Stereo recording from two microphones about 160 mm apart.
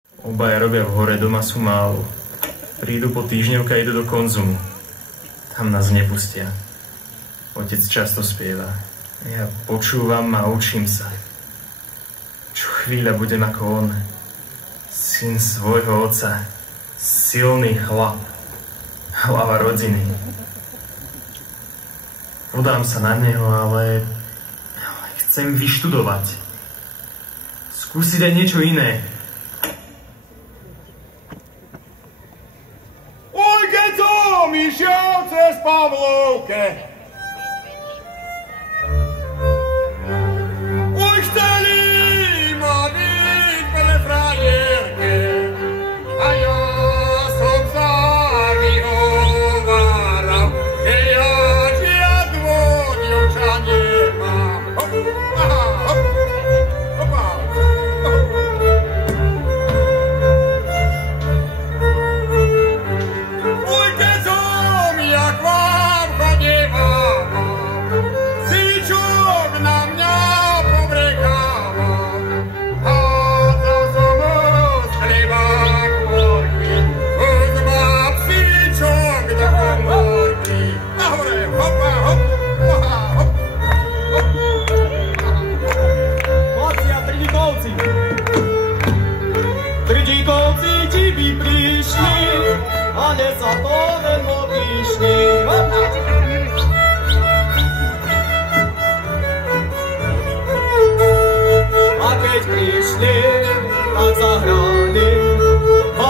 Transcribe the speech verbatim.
Obaja robia v hore, doma sú málo. Prídu po týždňovke a idú do Konzumu. Tam nás nepustia. Otec často spieva. Ja počúvam a učím sa. Čo chvíľa budem ako on. Syn svojho otca. Silný chlap. Hlava rodiny. Podám sa na neho, ale... ale chcem vyštudovať. Skúsiť aj niečo iné. Oj, keď som išiel cez Pavlovke. Oj, chceli ma byť pre frajerke. A ja som sa vyhováral, že ja žiadnu dievča nemám. Aha, hop, hopa. Oj, keď som ja k vám chodieval, síčok na mňa pobrekával. Hádzal som z chleba kvorky, uzmám síčok do komórky. Nahore, hopa, hop, hopa, hop, hop. Mocia, Tridíkovci! Tridíkovci ti by prišli, ale sa to veľmi prišli. A keď prišli, tak zahrali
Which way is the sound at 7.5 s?
30° left (ahead or behind).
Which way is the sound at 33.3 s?
30° left (ahead or behind).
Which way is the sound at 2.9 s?
30° left (ahead or behind).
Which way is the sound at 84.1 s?
35° left (ahead or behind).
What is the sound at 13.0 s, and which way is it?
Speech, 30° left (ahead or behind).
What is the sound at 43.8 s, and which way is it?
Music, 30° left (ahead or behind).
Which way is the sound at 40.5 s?
30° left (ahead or behind).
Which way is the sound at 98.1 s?
30° left (ahead or behind).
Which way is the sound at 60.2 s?
30° left (ahead or behind).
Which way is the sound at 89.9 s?
30° left (ahead or behind).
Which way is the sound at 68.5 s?
30° left (ahead or behind).